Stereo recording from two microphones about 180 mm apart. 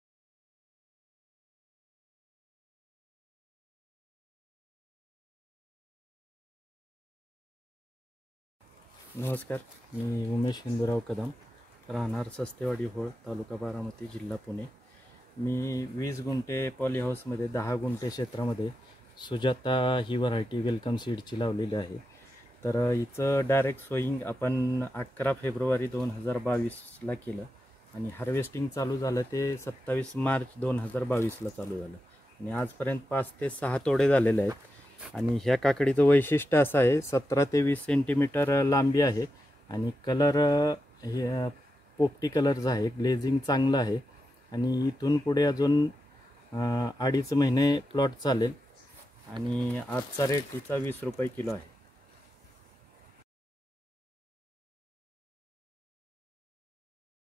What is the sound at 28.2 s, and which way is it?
Speech, 15° left (ahead or behind).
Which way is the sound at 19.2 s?
25° left (ahead or behind).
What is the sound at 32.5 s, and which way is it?
Speech, 10° left (ahead or behind).